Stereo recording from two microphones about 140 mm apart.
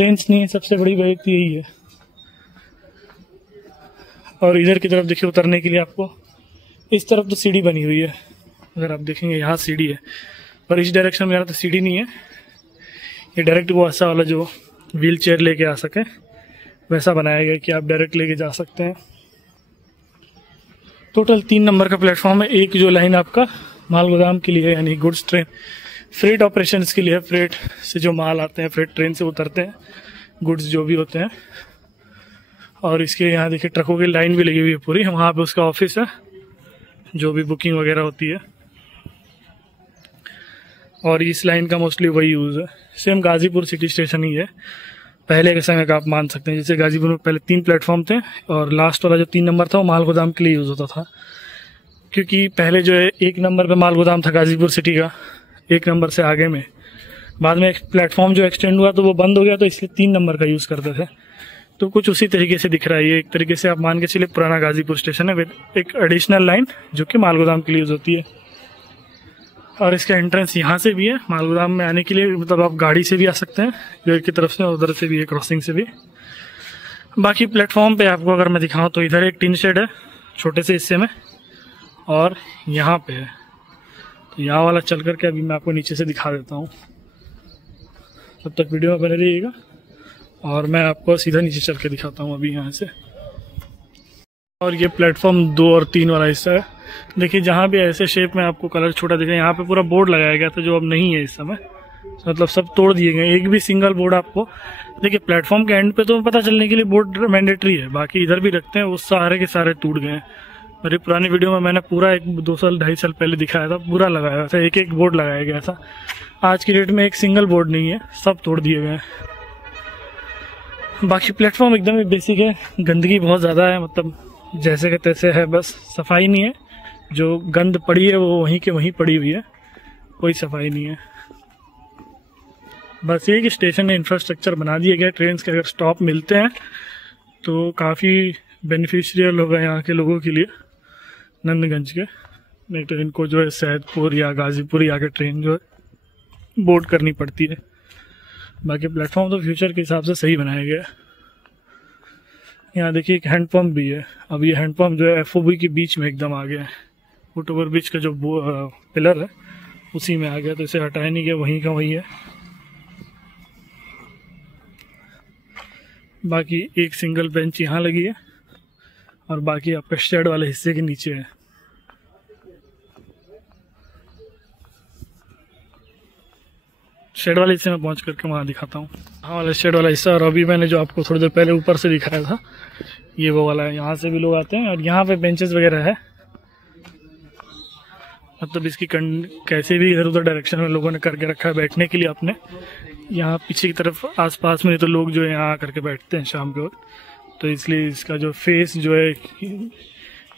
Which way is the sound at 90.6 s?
5° right (ahead or behind).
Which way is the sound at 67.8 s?
50° left (ahead or behind).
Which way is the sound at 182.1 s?
20° right (ahead or behind).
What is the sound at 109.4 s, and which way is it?
Speech, 15° left (ahead or behind).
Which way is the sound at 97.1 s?
Centre (ahead or behind).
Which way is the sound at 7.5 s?
30° left (ahead or behind).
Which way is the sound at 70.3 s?
5° left (ahead or behind).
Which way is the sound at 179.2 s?
5° left (ahead or behind).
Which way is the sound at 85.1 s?
25° left (ahead or behind).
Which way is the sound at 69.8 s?
30° left (ahead or behind).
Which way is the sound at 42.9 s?
35° left (ahead or behind).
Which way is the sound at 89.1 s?
40° left (ahead or behind).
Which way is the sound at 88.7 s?
35° left (ahead or behind).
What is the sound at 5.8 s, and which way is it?
Speech, 55° left (ahead or behind).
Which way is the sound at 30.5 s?
20° left (ahead or behind).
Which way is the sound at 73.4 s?
10° right (ahead or behind).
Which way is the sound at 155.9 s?
25° left (ahead or behind).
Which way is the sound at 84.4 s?
10° left (ahead or behind).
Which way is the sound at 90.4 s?
10° left (ahead or behind).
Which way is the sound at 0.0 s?
65° left (ahead or behind).